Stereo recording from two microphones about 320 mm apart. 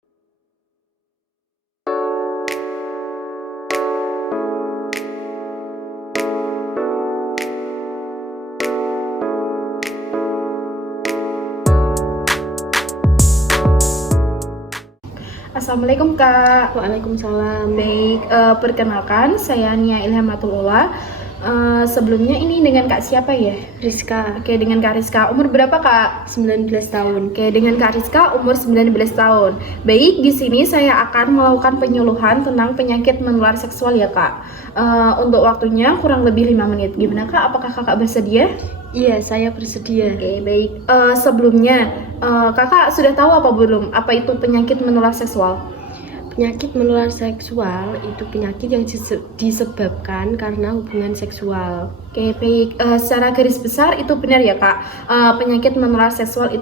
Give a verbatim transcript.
Assalamualaikum Kak. Waalaikumsalam. Baik, uh, perkenalkan saya Nia Ilhamatul-Ula. Uh, sebelumnya ini dengan Kak siapa ya? Rizka. Oke, dengan Kak Rizka. Umur berapa Kak? sembilan belas tahun. Oke, dengan Kak Rizka umur sembilan belas tahun. Baik, di sini saya akan melakukan penyuluhan tentang penyakit menular seksual ya Kak. Uh, untuk waktunya kurang lebih lima menit. Gimana Kak? Apakah Kakak bersedia? Iya, saya bersedia. Oke, baik. Uh, sebelumnya, uh, Kakak sudah tahu apa belum? Apa itu penyakit menular seksual? Penyakit menular seksual itu penyakit yang disebabkan karena hubungan seksual. Oke, baik. Uh, secara garis besar itu benar ya Kak. Uh, penyakit menular seksual itu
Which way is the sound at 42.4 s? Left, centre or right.
Centre.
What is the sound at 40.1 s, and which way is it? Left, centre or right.
A woman's voice, centre.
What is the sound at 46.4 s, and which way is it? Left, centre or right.
A woman's voice, centre.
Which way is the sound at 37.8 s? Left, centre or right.
Left.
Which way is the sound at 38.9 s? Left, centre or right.
Centre.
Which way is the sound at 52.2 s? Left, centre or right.
Left.